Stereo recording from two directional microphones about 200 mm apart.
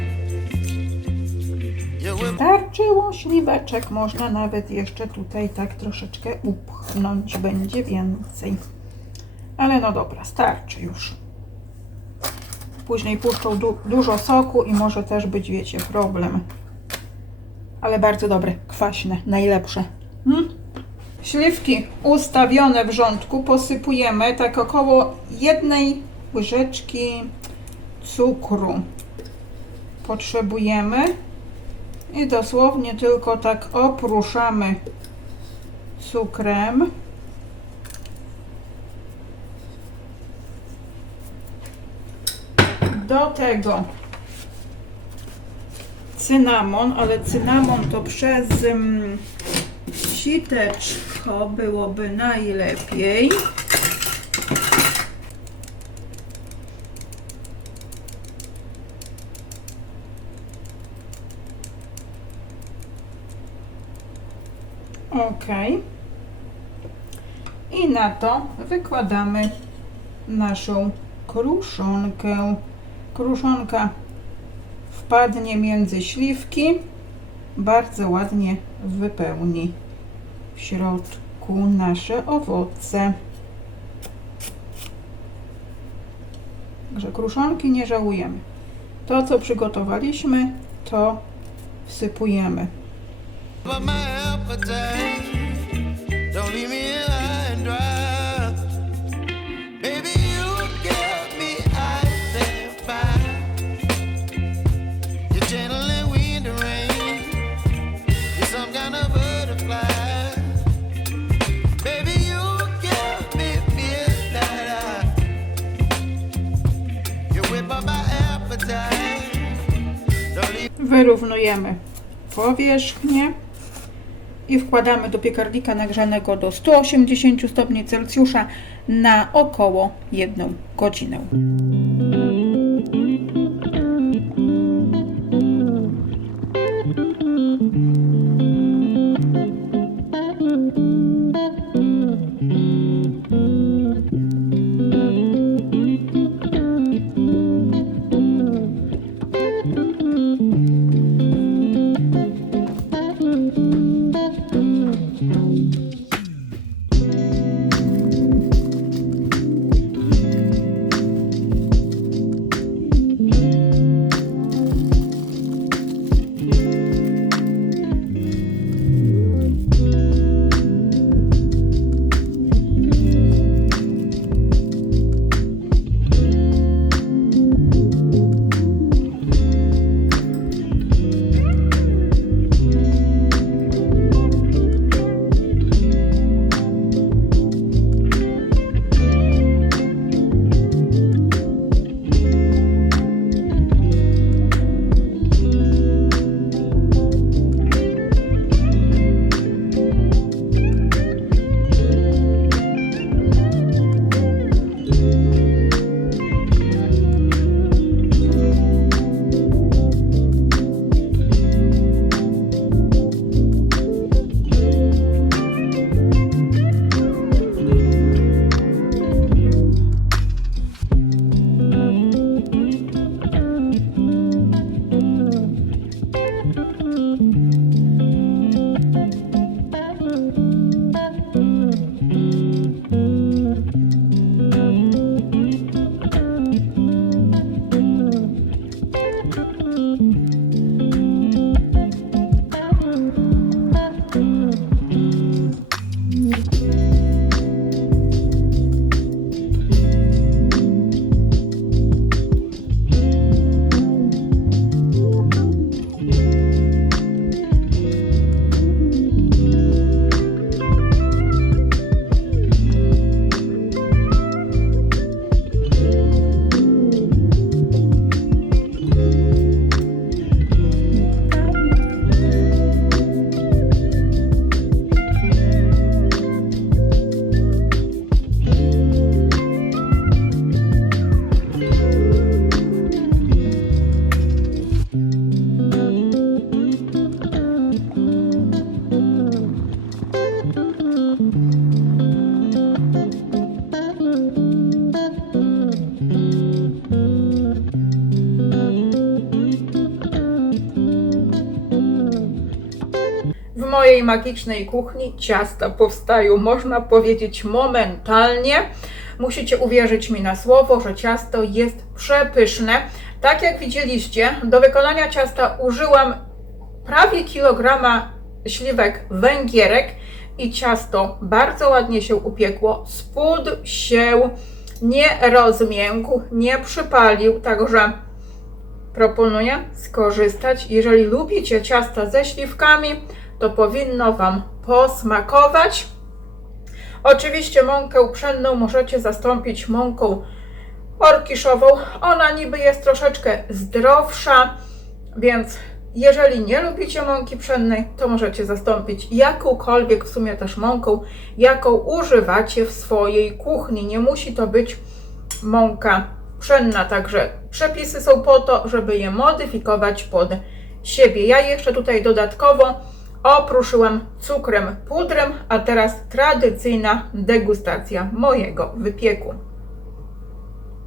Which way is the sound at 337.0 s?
5° left (ahead or behind).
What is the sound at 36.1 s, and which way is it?
Speech, 30° left (ahead or behind).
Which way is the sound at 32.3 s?
30° left (ahead or behind).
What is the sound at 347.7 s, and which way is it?
Speech, centre (ahead or behind).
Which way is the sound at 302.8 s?
Centre (ahead or behind).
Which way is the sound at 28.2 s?
30° left (ahead or behind).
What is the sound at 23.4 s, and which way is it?
Speech, 30° left (ahead or behind).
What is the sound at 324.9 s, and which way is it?
A woman's voice, 5° left (ahead or behind).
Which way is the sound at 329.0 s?
5° left (ahead or behind).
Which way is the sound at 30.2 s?
30° left (ahead or behind).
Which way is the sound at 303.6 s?
5° left (ahead or behind).